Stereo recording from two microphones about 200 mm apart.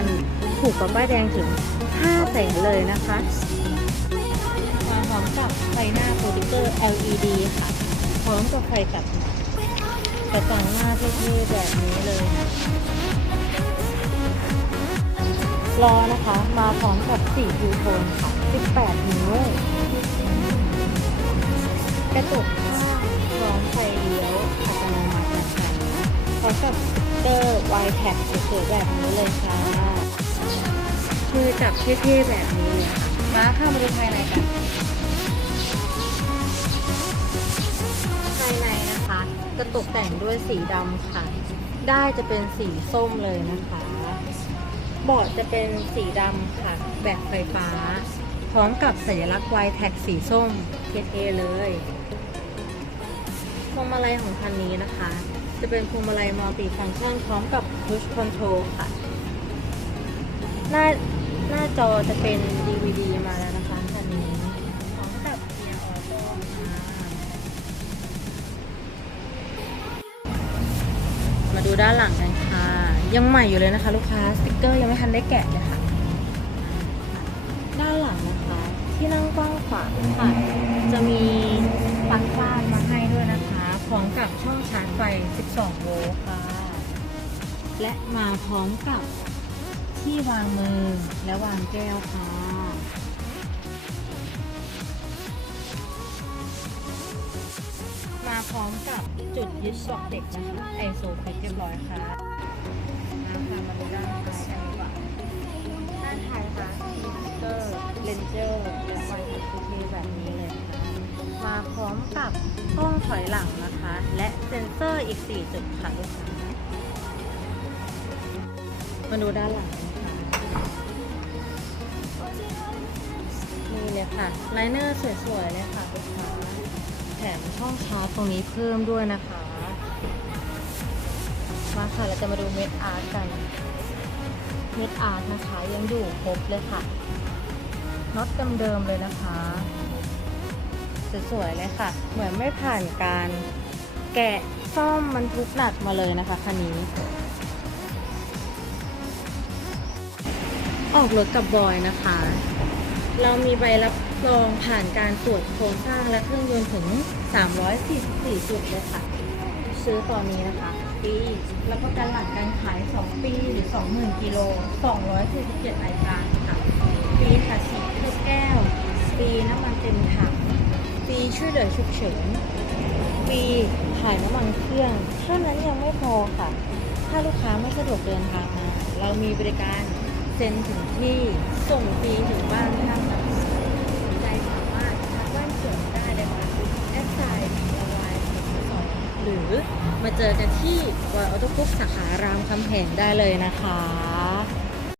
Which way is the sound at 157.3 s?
50° left (ahead or behind).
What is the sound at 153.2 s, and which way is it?
Speech, 60° left (ahead or behind).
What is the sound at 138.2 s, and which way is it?
Speech, 15° left (ahead or behind).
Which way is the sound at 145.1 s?
15° left (ahead or behind).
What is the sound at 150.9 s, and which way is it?
Speech, 50° left (ahead or behind).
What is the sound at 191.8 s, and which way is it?
Speech, 50° left (ahead or behind).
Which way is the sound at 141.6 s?
Centre (ahead or behind).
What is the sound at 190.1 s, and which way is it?
Speech, 55° left (ahead or behind).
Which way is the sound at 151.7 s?
50° left (ahead or behind).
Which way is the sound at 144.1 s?
Centre (ahead or behind).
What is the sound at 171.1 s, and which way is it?
Speech, 55° left (ahead or behind).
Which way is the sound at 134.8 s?
30° left (ahead or behind).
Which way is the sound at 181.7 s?
60° left (ahead or behind).